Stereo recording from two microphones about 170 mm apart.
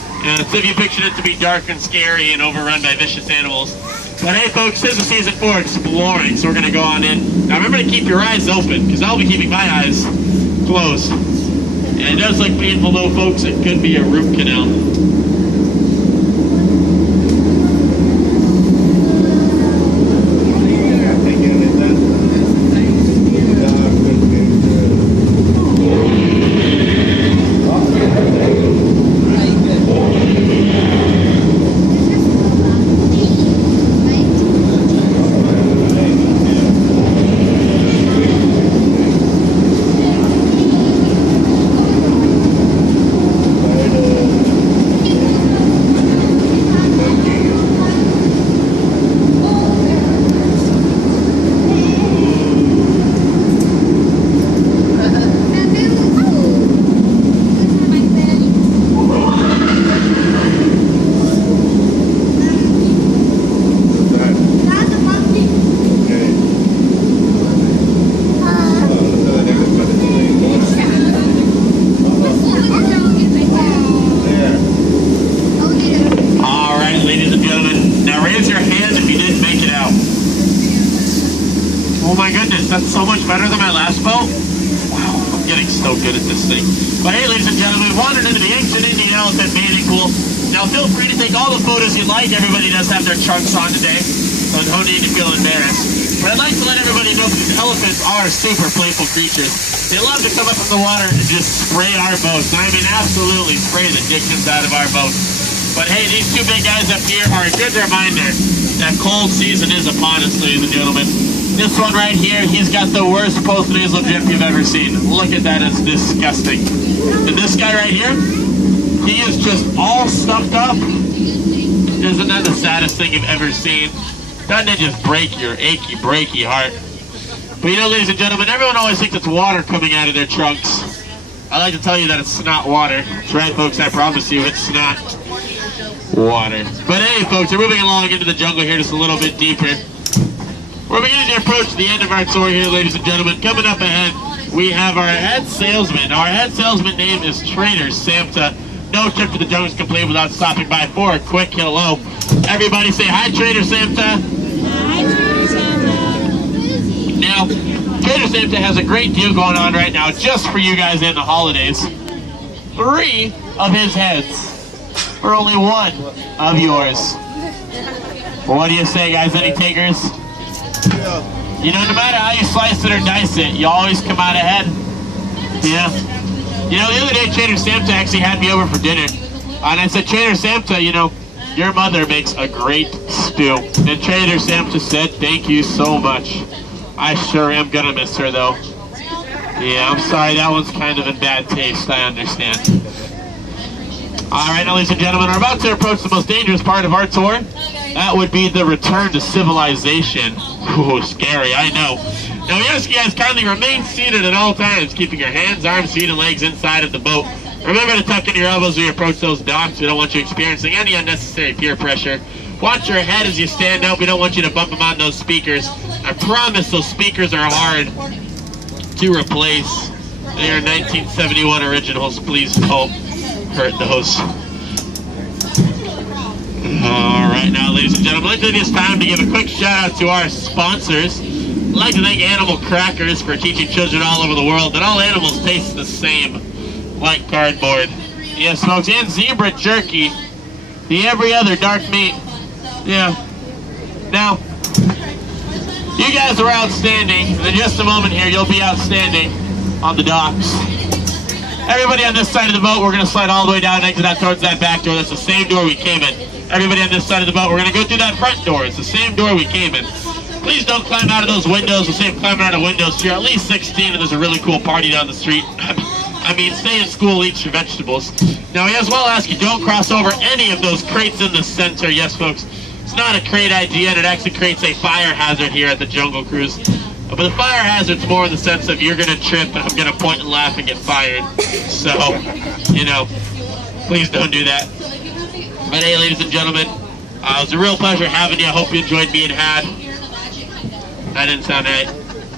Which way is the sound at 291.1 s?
Centre (ahead or behind).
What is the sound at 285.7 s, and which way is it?
Speech, centre (ahead or behind).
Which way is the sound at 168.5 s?
15° right (ahead or behind).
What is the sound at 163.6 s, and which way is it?
A man's voice, 10° right (ahead or behind).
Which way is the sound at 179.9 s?
Centre (ahead or behind).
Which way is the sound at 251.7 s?
Centre (ahead or behind).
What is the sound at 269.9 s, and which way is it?
Speech, centre (ahead or behind).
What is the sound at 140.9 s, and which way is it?
A man's voice, 10° left (ahead or behind).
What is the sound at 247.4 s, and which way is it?
A man's voice, centre (ahead or behind).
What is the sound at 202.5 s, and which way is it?
A man's voice, centre (ahead or behind).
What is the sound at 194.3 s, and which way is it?
Speech, 5° left (ahead or behind).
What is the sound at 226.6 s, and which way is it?
A man's voice, centre (ahead or behind).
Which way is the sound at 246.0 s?
Centre (ahead or behind).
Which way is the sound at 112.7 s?
Centre (ahead or behind).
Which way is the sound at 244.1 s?
5° right (ahead or behind).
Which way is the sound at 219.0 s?
5° left (ahead or behind).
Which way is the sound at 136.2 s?
10° left (ahead or behind).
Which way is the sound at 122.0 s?
10° left (ahead or behind).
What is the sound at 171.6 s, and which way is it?
Speech, 10° right (ahead or behind).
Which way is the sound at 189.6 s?
5° left (ahead or behind).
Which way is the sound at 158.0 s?
Centre (ahead or behind).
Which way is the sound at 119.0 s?
15° left (ahead or behind).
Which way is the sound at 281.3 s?
20° right (ahead or behind).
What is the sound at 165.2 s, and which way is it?
A man's voice, 20° right (ahead or behind).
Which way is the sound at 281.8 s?
5° right (ahead or behind).